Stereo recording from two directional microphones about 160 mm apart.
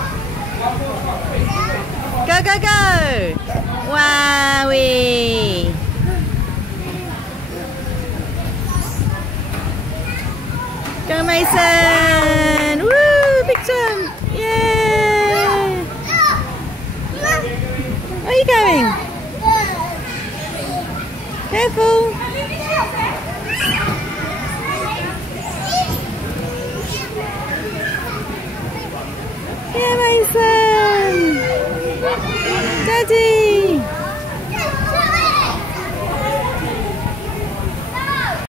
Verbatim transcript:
Go, go, go! Wowie! Go, Mason! Woo! Big jump! Yay! Where are you going? Careful! Yeah, Mason! Daddy!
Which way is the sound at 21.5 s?
5° left (ahead or behind).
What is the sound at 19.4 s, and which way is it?
Children playing, 25° left (ahead or behind).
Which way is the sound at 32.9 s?
Centre (ahead or behind).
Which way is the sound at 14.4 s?
Centre (ahead or behind).